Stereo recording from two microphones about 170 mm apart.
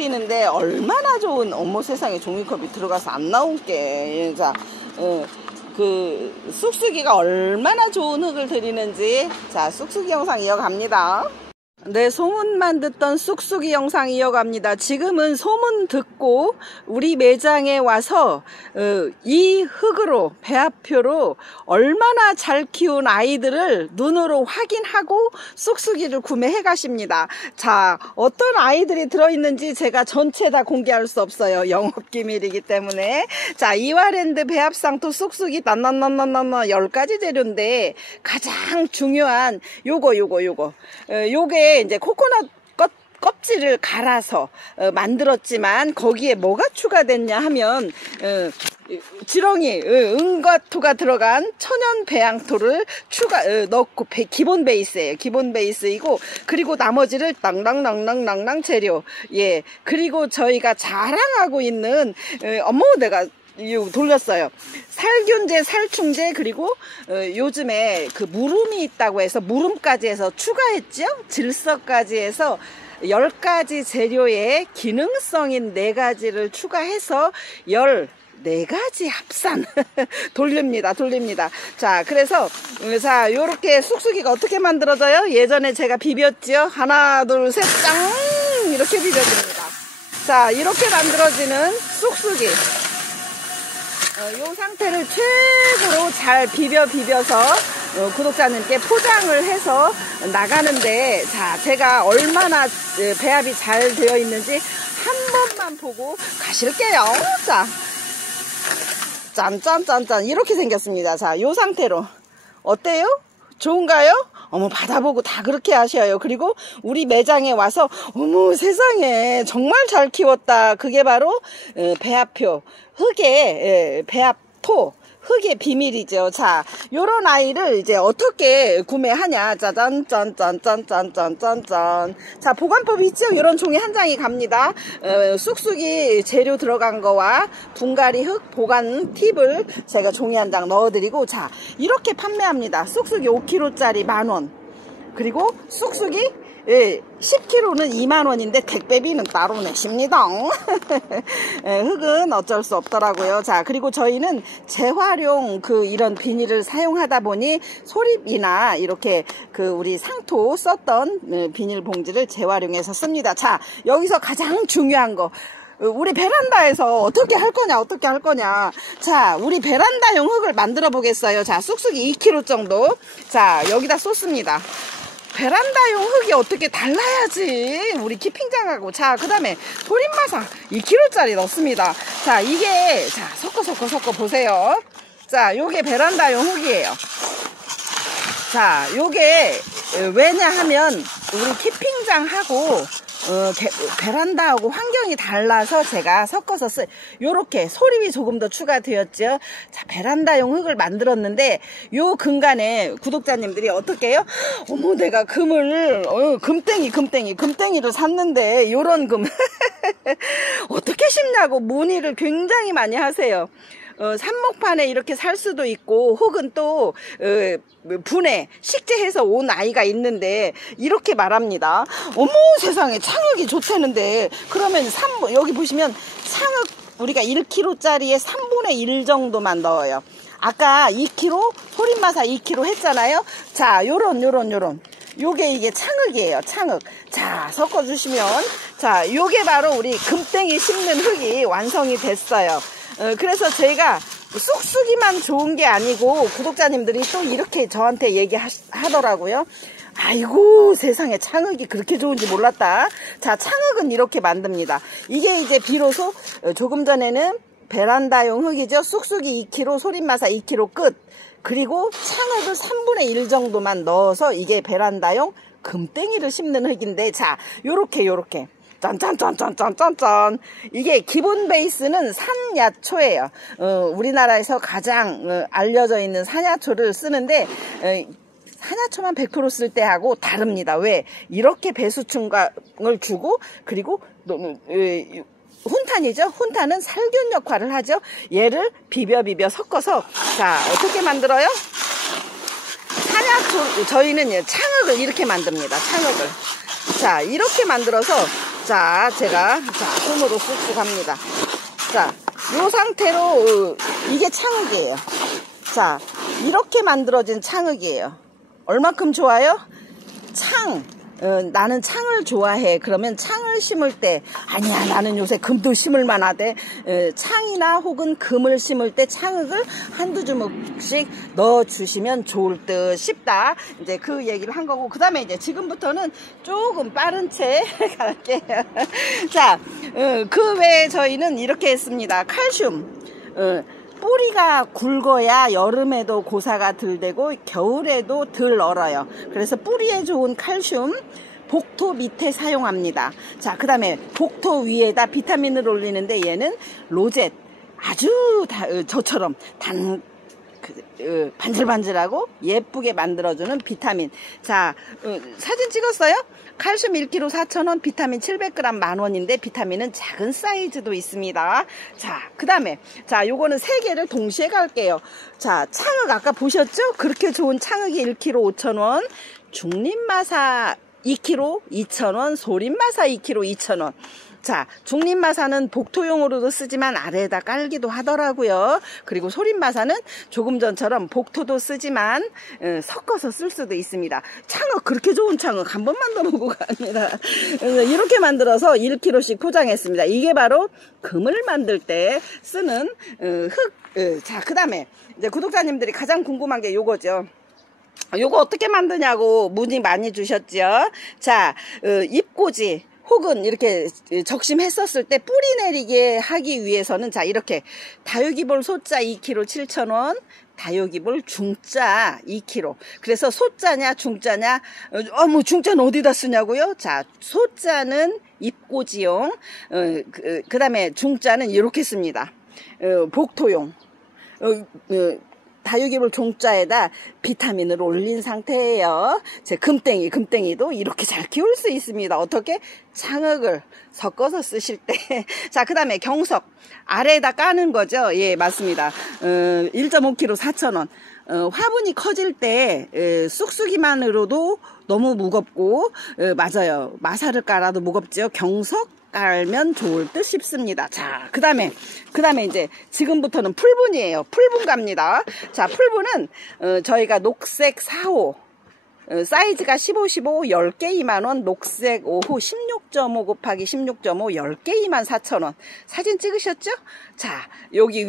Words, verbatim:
는데 얼마나 좋은, 어머 세상에 종이컵이 들어가서 안 나온 게. 자, 어, 그 쑥쑥이가 얼마나 좋은 흙을 들이는지. 자, 쑥쑥이 영상 이어갑니다. 네, 소문만 듣던 쑥쑥이 영상 이어갑니다. 지금은 소문 듣고 우리 매장에 와서 어, 이 흙으로, 배합표로 얼마나 잘 키운 아이들을 눈으로 확인하고 쑥쑥이를 구매해 가십니다. 자, 어떤 아이들이 들어있는지 제가 전체 다 공개할 수 없어요. 영업기밀이기 때문에. 자, 이화랜드 배합상토 쑥쑥이 난난난난난 열 가지 재료인데 가장 중요한 요거 요거 요거 어, 요게 이제 코코넛 껍, 껍질을 갈아서 어, 만들었지만 거기에 뭐가 추가됐냐 하면 어, 지렁이, 은과토가 들어간 천연 배양토를 추가 어, 넣고 배, 기본 베이스예요. 기본 베이스이고, 그리고 나머지를 낭낭낭낭낭낭 재료. 예, 그리고 저희가 자랑하고 있는 어, 어머 내가 돌렸어요. 살균제, 살충제, 그리고 어, 요즘에 그 무름이 있다고 해서 무름까지 해서 추가했죠. 질서까지 해서 열 가지 재료의 기능성인 네 가지를 추가해서 열 네 가지 합산 돌립니다 돌립니다. 자, 그래서 자, 요렇게 쑥쑥이가 어떻게 만들어져요? 예전에 제가 비볐죠. 하나 둘 셋 짱 이렇게 비벼줍니다. 자, 이렇게 만들어지는 쑥쑥이, 어, 요 상태를 최고로 잘 비벼 비벼서 어, 구독자님께 포장을 해서 나가는데, 자, 제가 얼마나 배합이 잘 되어 있는지 한 번만 보고 가실게요. 자, 짠짠짠짠 이렇게 생겼습니다. 자, 요 상태로 어때요? 좋은가요? 어머, 받아보고 다 그렇게 하셔요. 그리고 우리 매장에 와서 어머 세상에 정말 잘 키웠다. 그게 바로 배합표, 흙의 배합토, 흙의 비밀이죠. 자, 요런 아이를 이제 어떻게 구매하냐. 짜잔, 짠, 짠, 짠, 짠, 짠, 짠, 짠. 자, 보관법이 있죠? 요런 종이 한 장이 갑니다. 어, 쑥쑥이 재료 들어간 거와 분갈이 흙 보관 팁을 제가 종이 한 장 넣어드리고, 자, 이렇게 판매합니다. 쑥쑥이 오 킬로그램짜리 만 원. 그리고 쑥쑥이 예, 십 킬로그램는 이만 원인데 택배비는 따로 내십니다. 예, 흙은 어쩔 수 없더라고요. 자, 그리고 저희는 재활용 그 이런 비닐을 사용하다 보니 소립이나 이렇게 그 우리 상토 썼던 비닐 봉지를 재활용해서 씁니다. 자, 여기서 가장 중요한 거, 우리 베란다에서 어떻게 할 거냐 어떻게 할 거냐. 자, 우리 베란다용 흙을 만들어 보겠어요. 자, 쑥쑥이 이 킬로그램 정도. 자, 여기다 쏟습니다. 베란다용 흙이 어떻게 달라야지 우리 키핑장하고. 자, 그 다음에 소림마사 이 킬로그램짜리 넣습니다. 자, 이게 자 섞어 섞어 섞어 보세요. 자, 요게 베란다용 흙이에요. 자, 요게 왜냐하면 우리 키핑장하고 어, 게, 베란다하고 환경이 달라서 제가 섞어서 쓰, 요렇게 소립이 조금 더 추가되었죠. 자, 베란다용 흙을 만들었는데, 요 근간에 구독자님들이 어떻게 해요? 어머, 내가 금을, 어, 금땡이, 금땡이, 금땡이를 샀는데, 요런 금. 어떻게 심냐고 문의를 굉장히 많이 하세요. 어, 삽목판에 이렇게 살 수도 있고, 혹은 또 어, 분해 식재해서 온 아이가 있는데 이렇게 말합니다. 어머 세상에 창흙이 좋다는데, 그러면 삼, 여기 보시면 창흙 우리가 일 킬로그램짜리에 삼분의 일 정도만 넣어요. 아까 이 킬로그램 소림마사 이 킬로그램 했잖아요. 자, 요런 요런 요런 요게 이게 창흙이에요. 창흙. 자, 섞어주시면, 자, 요게 바로 우리 금땡이 심는 흙이 완성이 됐어요. 어, 그래서 저희가 쑥쑥이만 좋은 게 아니고, 구독자님들이 또 이렇게 저한테 얘기하더라고요. 아이고 세상에 창흑이 그렇게 좋은지 몰랐다. 자, 창흑은 이렇게 만듭니다. 이게 이제 비로소 조금 전에는 베란다용 흙이죠. 쑥쑥이 이 킬로그램, 소림마사 이 킬로그램 끝. 그리고 창흑을 삼분의 일 정도만 넣어서 이게 베란다용 금땡이를 심는 흙인데, 자, 요렇게 요렇게 짠짠짠짠짠짠짠. 이게 기본 베이스는 산야초예요. 어, 우리나라에서 가장 어, 알려져 있는 산야초를 쓰는데 어, 산야초만 백 퍼센트 쓸 때 하고 다릅니다. 왜? 이렇게 배수층을 주고, 그리고 어, 훈탄이죠. 훈탄은 살균 역할을 하죠. 얘를 비벼 비벼 섞어서, 자, 어떻게 만들어요? 산야초, 저희는 창흑을 이렇게 만듭니다. 창흑을. 자, 이렇게 만들어서, 자, 제가, 자, 손으로 쑥쑥 합니다. 자, 요 상태로, 이게 창흑이에요. 자, 이렇게 만들어진 창흑이에요. 얼만큼 좋아요? 창. 어, 나는 창을 좋아해. 그러면 창을 심을 때, 아니야, 나는 요새 금도 심을 만하대. 어, 창이나 혹은 금을 심을 때 창흑을 한두 주먹씩 넣어주시면 좋을 듯 싶다. 이제 그 얘기를 한 거고, 그 다음에 이제 지금부터는 조금 빠른 채 갈게요. 자, 어, 그 외에 저희는 이렇게 했습니다. 칼슘. 어, 뿌리가 굵어야 여름에도 고사가 덜 되고 겨울에도 덜 얼어요. 그래서 뿌리에 좋은 칼슘 복토 밑에 사용합니다. 자, 그 다음에 복토 위에다 비타민을 올리는데 얘는 로젯, 아주 다, 어, 저처럼 단 그, 어, 반질반질하고 예쁘게 만들어주는 비타민. 자, 어, 사진 찍었어요? 칼슘 일 킬로그램 사천 원, 비타민 칠백 그램 만 원인데 비타민은 작은 사이즈도 있습니다. 자, 그 다음에 자, 요거는 세 개를 동시에 갈게요. 자, 창흑 아까 보셨죠? 그렇게 좋은 창흑이 일 킬로그램 오천 원, 중림마사 이 킬로그램 이천 원, 소림마사 이 킬로그램 이천 원. 자, 중림마사는 복토용으로도 쓰지만 아래에다 깔기도 하더라고요. 그리고 소림마사는 조금 전처럼 복토도 쓰지만 어, 섞어서 쓸 수도 있습니다. 창흑, 그렇게 좋은 창흑 한 번만 더 보고 갑니다. 이렇게 만들어서 일 킬로그램씩 포장했습니다. 이게 바로 금을 만들 때 쓰는 어, 흙. 어, 자, 그 다음에 이제 구독자님들이 가장 궁금한 게 요거죠. 요거 어떻게 만드냐고 문의 많이 주셨죠. 자, 어, 잎꽂이 혹은 이렇게 적심했었을 때 뿌리 내리게 하기 위해서는, 자, 이렇게 다육이볼 소자 이 킬로그램 칠천 원, 다육이볼 중자 이 킬로그램. 그래서 소자냐 중자냐, 어, 뭐 중자는 어디다 쓰냐고요? 자, 소자는 잎꽂이용, 어, 그, 그 다음에 중자는 이렇게 씁니다. 어, 복토용. 어, 어, 다육이볼 종자에다 비타민을 올린 상태예요. 제 금땡이, 금땡이도 이렇게 잘 키울 수 있습니다. 어떻게? 창흑을 섞어서 쓰실 때. 자, 그 다음에 경석. 아래에다 까는 거죠. 예, 맞습니다. 어, 일 점 오 킬로그램 사천 원. 어, 화분이 커질 때 에, 쑥쑥이만으로도 너무 무겁고, 에, 맞아요. 마사를 깔아도 무겁죠. 경석 깔면 좋을 듯 싶습니다. 자, 그 다음에 그 다음에 이제 지금부터는 풀분이에요. 풀분 갑니다. 자, 풀분은 어, 저희가 녹색 사 호 어, 사이즈가 십오, 십오, 열 개 이만 원, 녹색 오 호 십육 점 오 곱하기 십육 점 오, 열 개 이만 사천 원. 사진 찍으셨죠? 자, 여기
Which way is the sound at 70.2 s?
Centre (ahead or behind).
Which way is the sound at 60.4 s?
10° right (ahead or behind).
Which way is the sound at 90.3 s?
Centre (ahead or behind).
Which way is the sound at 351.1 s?
15° right (ahead or behind).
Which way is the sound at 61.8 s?
15° right (ahead or behind).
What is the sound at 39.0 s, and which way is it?
Speech, 15° right (ahead or behind).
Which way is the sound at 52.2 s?
5° right (ahead or behind).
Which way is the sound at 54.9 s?
5° right (ahead or behind).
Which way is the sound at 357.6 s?
10° right (ahead or behind).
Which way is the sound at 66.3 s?
10° right (ahead or behind).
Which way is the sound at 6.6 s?
30° right (ahead or behind).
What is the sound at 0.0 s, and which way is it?
Speech, 20° right (ahead or behind).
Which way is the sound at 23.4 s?
Centre (ahead or behind).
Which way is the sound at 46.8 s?
15° left (ahead or behind).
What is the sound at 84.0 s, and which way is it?
Speech, 20° left (ahead or behind).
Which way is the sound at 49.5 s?
Centre (ahead or behind).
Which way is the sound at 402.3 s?
20° right (ahead or behind).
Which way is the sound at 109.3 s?
10° right (ahead or behind).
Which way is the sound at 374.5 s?
5° left (ahead or behind).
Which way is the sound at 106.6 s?
Centre (ahead or behind).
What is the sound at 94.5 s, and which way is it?
Speech, 10° right (ahead or behind).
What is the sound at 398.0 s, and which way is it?
Speech, 5° left (ahead or behind).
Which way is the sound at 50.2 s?
15° right (ahead or behind).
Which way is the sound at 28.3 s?
15° left (ahead or behind).